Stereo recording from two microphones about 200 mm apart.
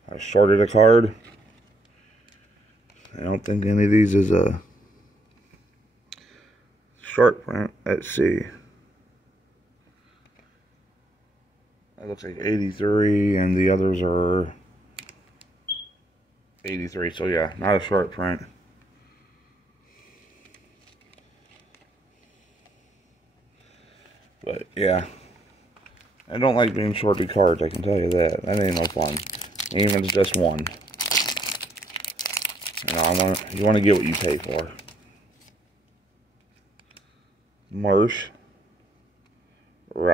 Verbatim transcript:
I shorted a card. I don't think any of these is a short print. Let's see. That looks like eighty-three, and the others are eighty-three. So yeah, not a short print. But yeah, I don't like being shorted cards, I can tell you that. That ain't no fun. Even if it's just one. You know, I want you want to get what you pay for. Marsh.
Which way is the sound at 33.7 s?
25° left (ahead or behind).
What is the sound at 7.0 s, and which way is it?
Speech, 10° left (ahead or behind).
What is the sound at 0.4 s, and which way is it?
Speech, 35° left (ahead or behind).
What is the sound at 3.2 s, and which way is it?
Speech, 40° left (ahead or behind).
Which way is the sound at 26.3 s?
25° left (ahead or behind).